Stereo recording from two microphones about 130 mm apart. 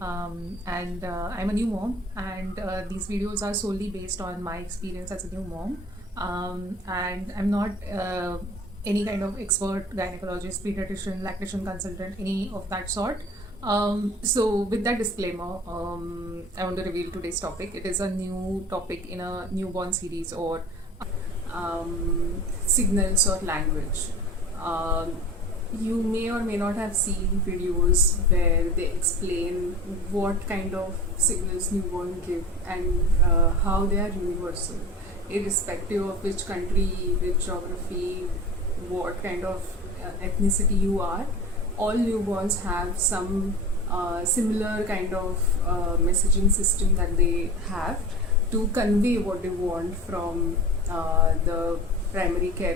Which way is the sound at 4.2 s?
25° right (ahead or behind).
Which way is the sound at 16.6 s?
25° right (ahead or behind).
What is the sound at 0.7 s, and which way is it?
A woman's voice, 20° right (ahead or behind).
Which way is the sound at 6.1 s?
25° right (ahead or behind).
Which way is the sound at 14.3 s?
25° right (ahead or behind).